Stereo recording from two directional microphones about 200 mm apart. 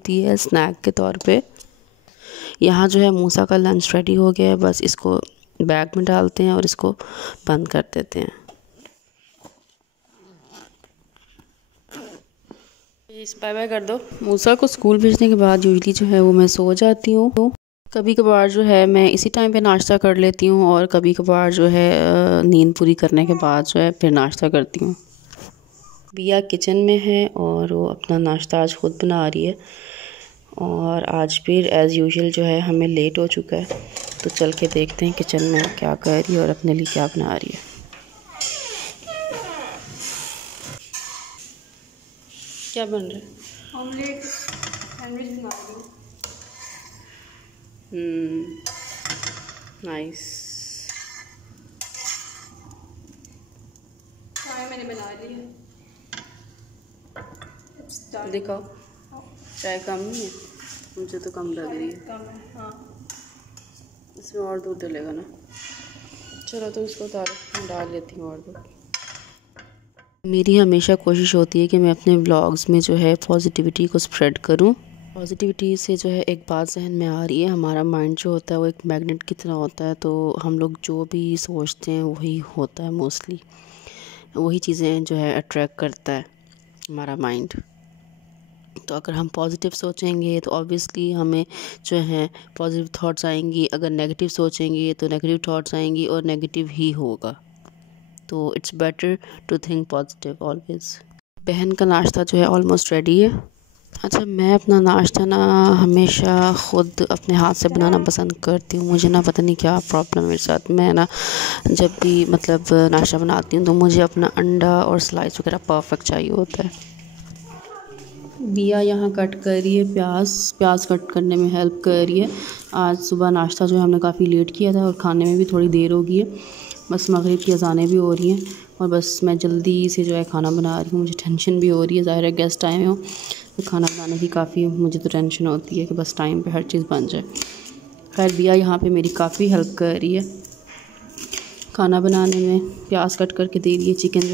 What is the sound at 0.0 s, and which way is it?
Speech, 55° left (ahead or behind).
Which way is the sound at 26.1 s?
20° right (ahead or behind).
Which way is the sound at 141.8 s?
15° right (ahead or behind).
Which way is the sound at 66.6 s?
5° right (ahead or behind).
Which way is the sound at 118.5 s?
5° left (ahead or behind).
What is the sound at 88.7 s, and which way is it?
Speech, 50° left (ahead or behind).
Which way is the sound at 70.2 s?
50° left (ahead or behind).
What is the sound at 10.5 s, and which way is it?
Cat, 20° left (ahead or behind).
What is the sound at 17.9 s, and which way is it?
Speech, 50° left (ahead or behind).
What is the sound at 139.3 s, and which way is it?
A woman's voice, 10° right (ahead or behind).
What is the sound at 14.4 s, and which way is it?
Speech, 50° left (ahead or behind).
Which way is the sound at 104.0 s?
55° left (ahead or behind).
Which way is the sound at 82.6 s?
50° left (ahead or behind).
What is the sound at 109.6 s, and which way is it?
Speech, 55° left (ahead or behind).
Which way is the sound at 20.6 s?
55° left (ahead or behind).